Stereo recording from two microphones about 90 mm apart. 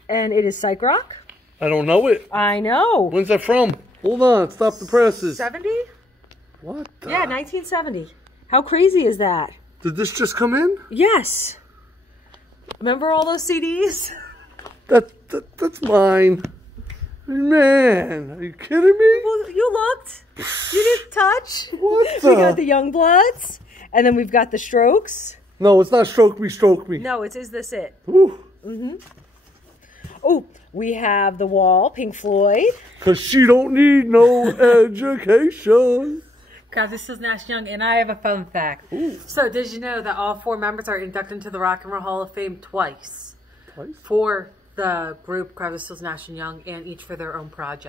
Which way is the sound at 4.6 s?
45° right (ahead or behind).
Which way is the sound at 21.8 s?
45° right (ahead or behind).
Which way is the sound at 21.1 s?
25° left (ahead or behind).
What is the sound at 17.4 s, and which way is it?
A woman's voice, 30° right (ahead or behind).